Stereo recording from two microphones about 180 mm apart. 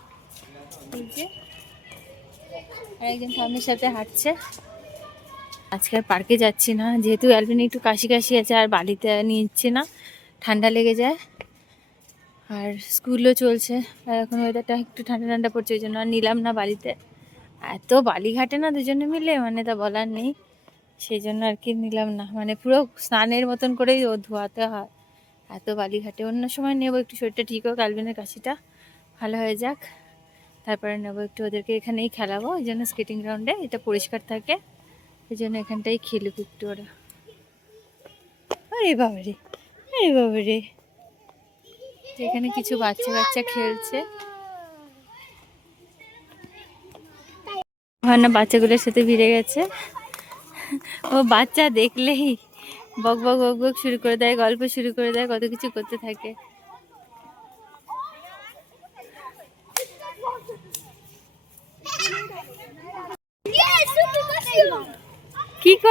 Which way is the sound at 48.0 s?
5° right (ahead or behind).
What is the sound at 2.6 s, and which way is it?
A child's voice, 30° left (ahead or behind).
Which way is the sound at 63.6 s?
20° right (ahead or behind).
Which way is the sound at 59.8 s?
Centre (ahead or behind).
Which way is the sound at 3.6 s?
20° left (ahead or behind).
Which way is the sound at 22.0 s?
10° right (ahead or behind).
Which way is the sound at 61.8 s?
5° right (ahead or behind).